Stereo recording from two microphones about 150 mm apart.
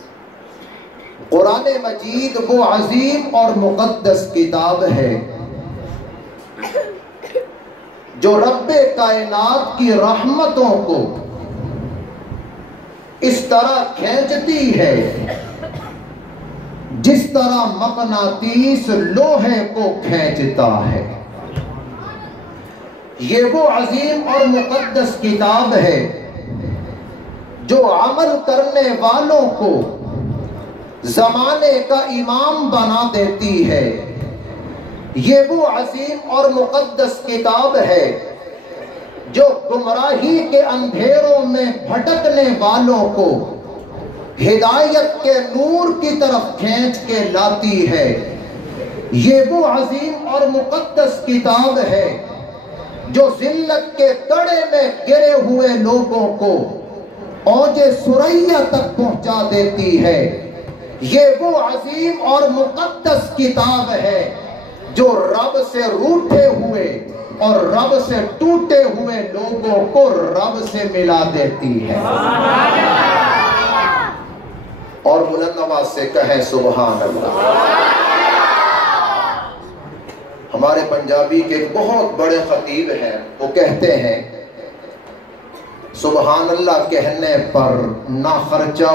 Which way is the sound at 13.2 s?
25° left (ahead or behind).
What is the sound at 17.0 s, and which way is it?
Speech, 25° left (ahead or behind).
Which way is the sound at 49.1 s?
25° left (ahead or behind).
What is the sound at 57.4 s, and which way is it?
Speech, 25° left (ahead or behind).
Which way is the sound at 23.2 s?
25° left (ahead or behind).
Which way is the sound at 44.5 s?
25° left (ahead or behind).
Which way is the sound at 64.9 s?
25° left (ahead or behind).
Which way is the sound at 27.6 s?
25° left (ahead or behind).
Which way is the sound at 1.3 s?
25° left (ahead or behind).